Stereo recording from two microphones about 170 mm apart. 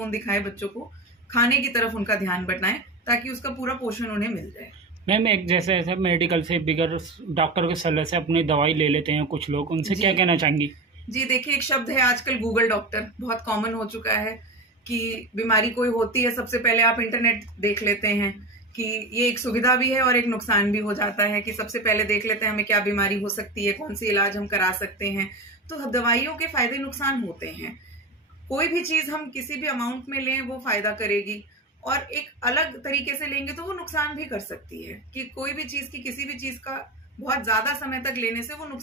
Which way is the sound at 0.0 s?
15° left (ahead or behind).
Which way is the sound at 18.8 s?
20° left (ahead or behind).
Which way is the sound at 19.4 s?
15° left (ahead or behind).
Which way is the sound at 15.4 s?
15° left (ahead or behind).